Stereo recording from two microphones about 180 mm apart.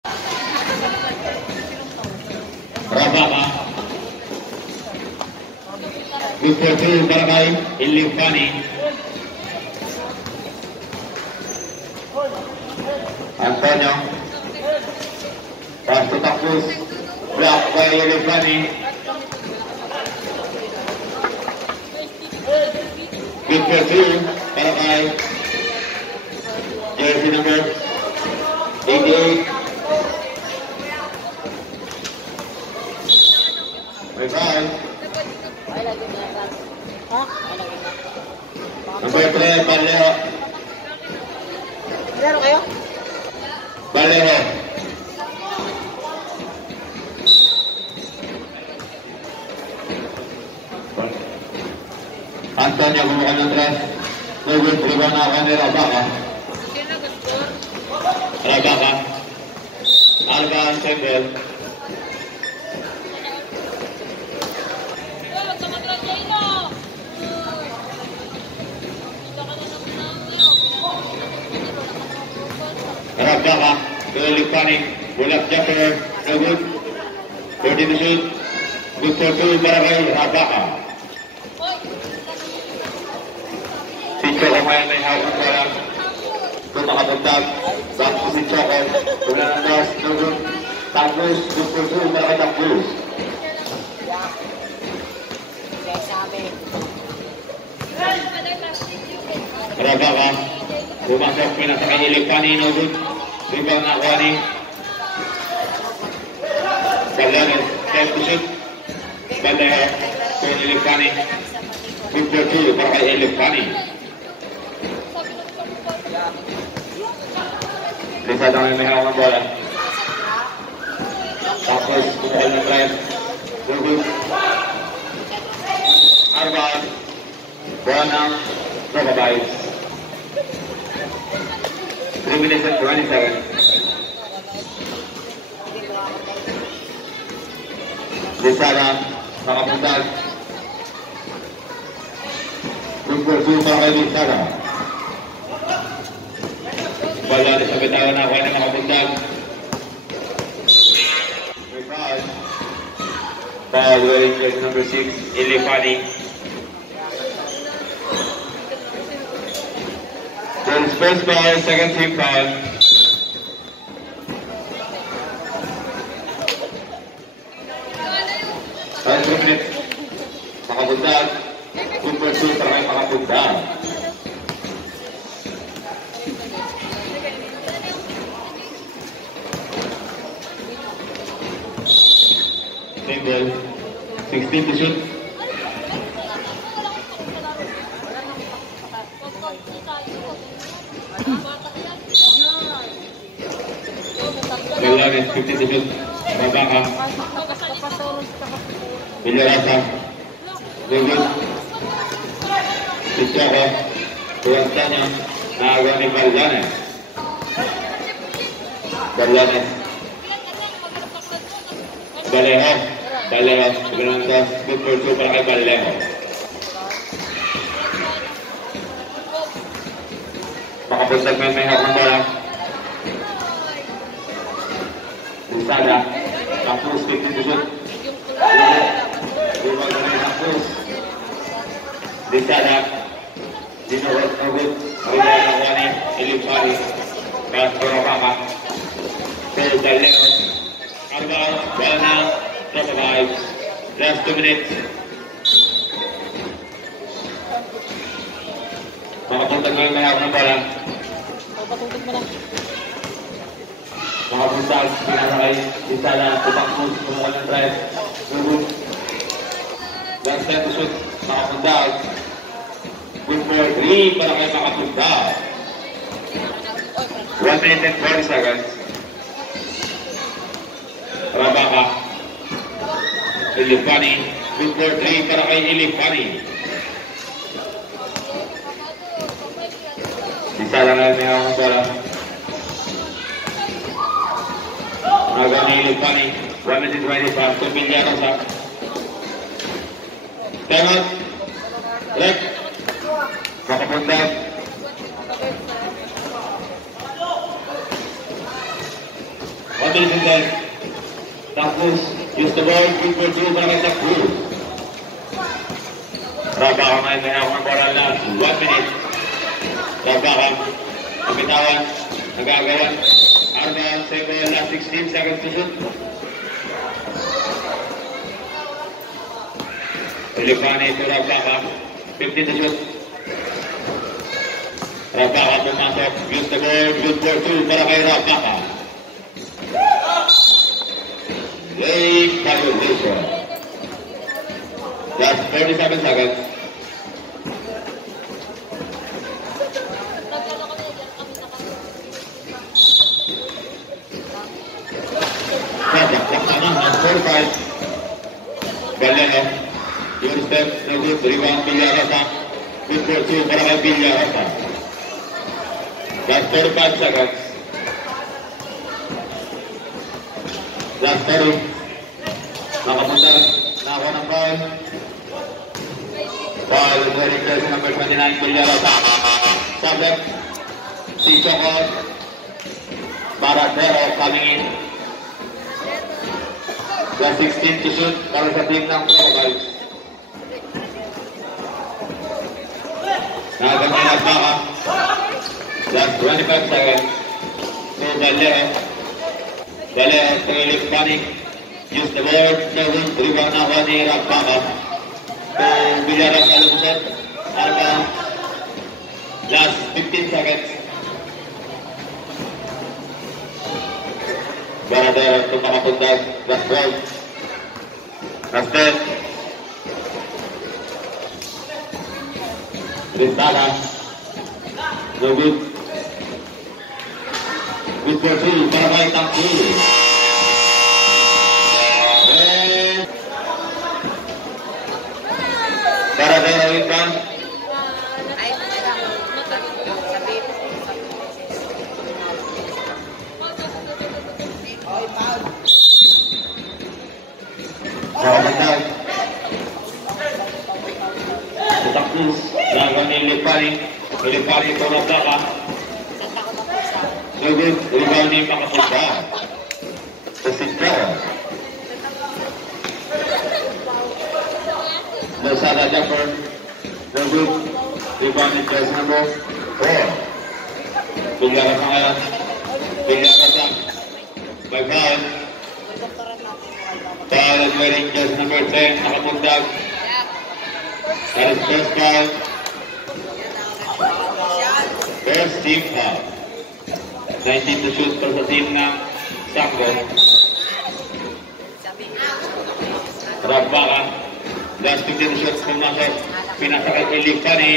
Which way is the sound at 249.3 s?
30° left (ahead or behind).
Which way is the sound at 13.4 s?
20° right (ahead or behind).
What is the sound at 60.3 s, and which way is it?
Speech, 45° left (ahead or behind).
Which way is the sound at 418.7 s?
35° right (ahead or behind).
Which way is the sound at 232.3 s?
45° right (ahead or behind).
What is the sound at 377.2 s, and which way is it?
Speech, 30° right (ahead or behind).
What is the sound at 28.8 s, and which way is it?
Speech, 40° left (ahead or behind).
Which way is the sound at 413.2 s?
35° right (ahead or behind).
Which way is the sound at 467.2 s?
45° left (ahead or behind).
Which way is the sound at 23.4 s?
45° left (ahead or behind).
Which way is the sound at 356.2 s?
40° left (ahead or behind).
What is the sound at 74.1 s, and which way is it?
A man's voice, 45° left (ahead or behind).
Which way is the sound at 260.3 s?
35° right (ahead or behind).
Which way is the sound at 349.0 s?
50° left (ahead or behind).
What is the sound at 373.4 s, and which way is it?
A man's voice, 30° right (ahead or behind).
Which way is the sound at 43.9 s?
30° right (ahead or behind).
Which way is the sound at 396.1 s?
40° left (ahead or behind).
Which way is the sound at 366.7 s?
30° right (ahead or behind).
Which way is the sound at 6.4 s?
50° left (ahead or behind).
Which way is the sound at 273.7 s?
50° left (ahead or behind).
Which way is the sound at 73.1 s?
45° left (ahead or behind).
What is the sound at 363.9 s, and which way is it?
A man's voice, 30° right (ahead or behind).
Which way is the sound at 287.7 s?
40° left (ahead or behind).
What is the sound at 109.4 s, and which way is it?
A man's voice, 50° left (ahead or behind).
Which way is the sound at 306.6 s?
5° right (ahead or behind).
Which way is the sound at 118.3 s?
10° right (ahead or behind).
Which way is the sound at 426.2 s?
5° right (ahead or behind).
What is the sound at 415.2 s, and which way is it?
A man's voice, 35° right (ahead or behind).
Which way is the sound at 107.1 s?
50° left (ahead or behind).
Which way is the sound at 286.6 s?
10° right (ahead or behind).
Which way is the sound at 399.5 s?
45° left (ahead or behind).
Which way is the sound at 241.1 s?
45° left (ahead or behind).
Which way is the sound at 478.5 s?
40° left (ahead or behind).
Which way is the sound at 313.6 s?
55° left (ahead or behind).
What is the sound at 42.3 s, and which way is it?
Speech, 60° left (ahead or behind).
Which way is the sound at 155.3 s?
Centre (ahead or behind).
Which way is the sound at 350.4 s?
50° left (ahead or behind).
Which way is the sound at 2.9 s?
30° left (ahead or behind).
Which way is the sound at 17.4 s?
25° right (ahead or behind).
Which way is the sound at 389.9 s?
45° left (ahead or behind).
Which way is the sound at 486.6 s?
55° left (ahead or behind).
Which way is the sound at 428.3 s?
65° left (ahead or behind).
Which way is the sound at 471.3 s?
45° left (ahead or behind).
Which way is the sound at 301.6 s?
35° right (ahead or behind).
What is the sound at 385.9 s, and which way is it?
Speech, 30° left (ahead or behind).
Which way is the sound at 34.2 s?
25° right (ahead or behind).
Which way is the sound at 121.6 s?
35° right (ahead or behind).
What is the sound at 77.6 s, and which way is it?
A man's voice, 45° left (ahead or behind).